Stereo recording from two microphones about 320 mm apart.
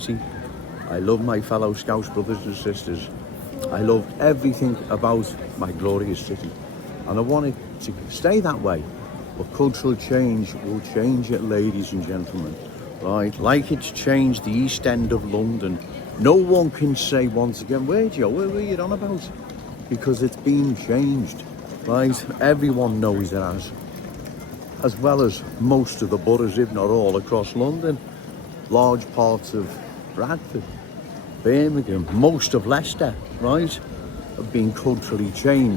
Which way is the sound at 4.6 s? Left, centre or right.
Left.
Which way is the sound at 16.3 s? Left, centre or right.
Left.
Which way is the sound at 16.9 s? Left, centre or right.
Centre.